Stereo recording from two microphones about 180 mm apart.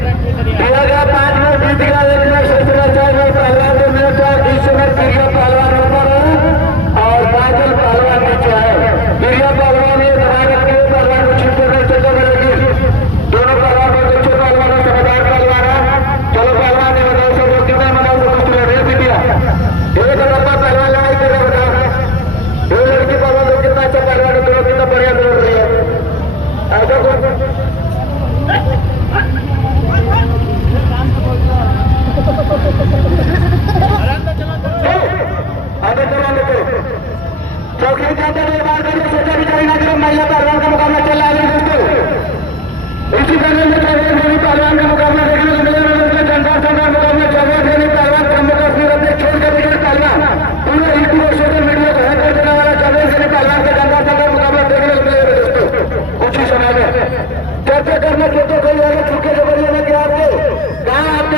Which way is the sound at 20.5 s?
75° left (ahead or behind).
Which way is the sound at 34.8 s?
70° left (ahead or behind).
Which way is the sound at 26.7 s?
75° left (ahead or behind).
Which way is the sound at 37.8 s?
65° left (ahead or behind).